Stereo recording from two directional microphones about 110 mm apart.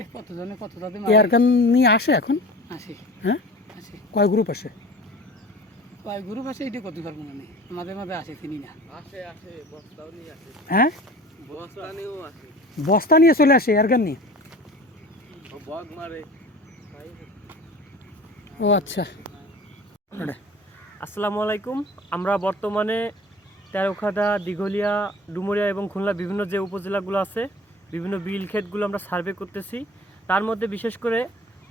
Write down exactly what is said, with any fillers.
কতজনে কত দাদি এয়ার গান নিয়ে আসে এখন আসে হ্যাঁ আসে কয় গ্রুপ আসে কয় গ্রুপ আসে এটা কত পারবো না মাঝে মাঝে আসে চিনি না আসে আসে বস্তাও নিয়ে আসে হ্যাঁ বস্তা নিয়েও আসে বস্তা নিয়ে চলে আসে এয়ার গান নিয়ে ও বগ মারে ও আচ্ছা আসসালামু আলাইকুম আমরা বর্তমানে তেরোখাদা দিঘলিয়া ডুমুরিয়া এবং খুলনা বিভিন্ন যে উপজেলাগুলো আছে বিভিন্ন বিল ক্ষেতগুলো আমরা সার্ভে করতেছি তার মধ্যে বিশেষ করে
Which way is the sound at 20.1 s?
20° left (ahead or behind).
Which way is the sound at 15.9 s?
15° left (ahead or behind).